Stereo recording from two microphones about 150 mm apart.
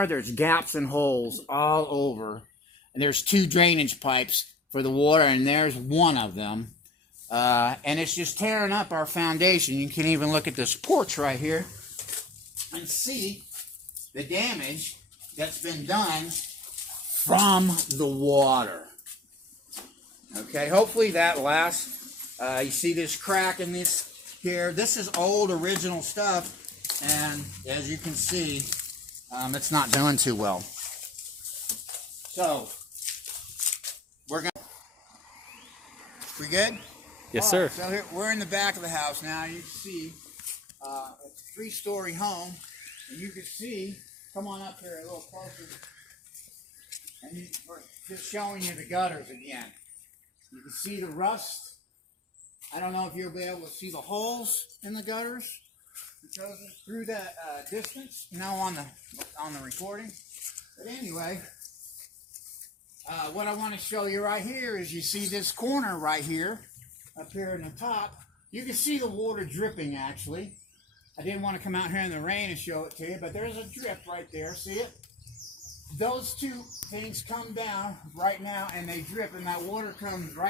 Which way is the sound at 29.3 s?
25° right (ahead or behind).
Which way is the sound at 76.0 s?
40° left (ahead or behind).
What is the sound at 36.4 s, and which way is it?
Speech, 15° right (ahead or behind).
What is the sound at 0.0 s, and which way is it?
Speech, 15° left (ahead or behind).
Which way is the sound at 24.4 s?
10° right (ahead or behind).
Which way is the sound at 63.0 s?
50° left (ahead or behind).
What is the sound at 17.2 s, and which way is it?
Speech, 30° right (ahead or behind).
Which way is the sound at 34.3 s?
10° right (ahead or behind).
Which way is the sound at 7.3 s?
25° left (ahead or behind).